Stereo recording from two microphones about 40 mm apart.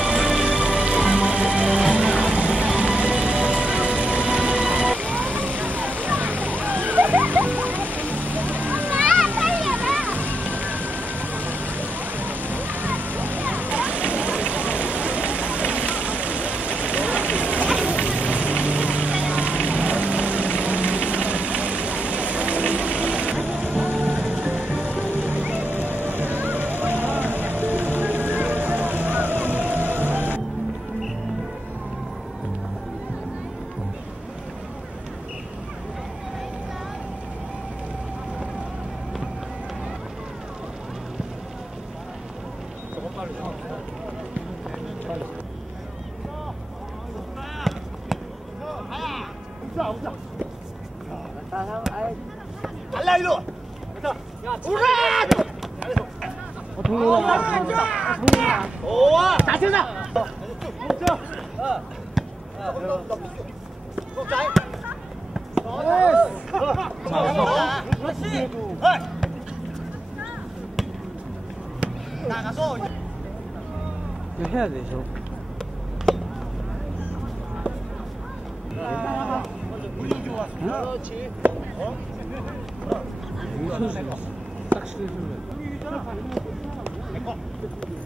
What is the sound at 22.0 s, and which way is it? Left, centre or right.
Vehicle, right.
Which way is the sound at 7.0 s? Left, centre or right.
Right.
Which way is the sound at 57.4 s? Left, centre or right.
Right.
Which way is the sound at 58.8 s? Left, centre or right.
Centre.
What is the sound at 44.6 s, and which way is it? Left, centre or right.
Run, centre.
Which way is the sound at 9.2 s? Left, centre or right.
Centre.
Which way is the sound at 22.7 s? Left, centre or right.
Right.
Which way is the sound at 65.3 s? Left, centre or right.
Centre.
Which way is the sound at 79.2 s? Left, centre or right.
Right.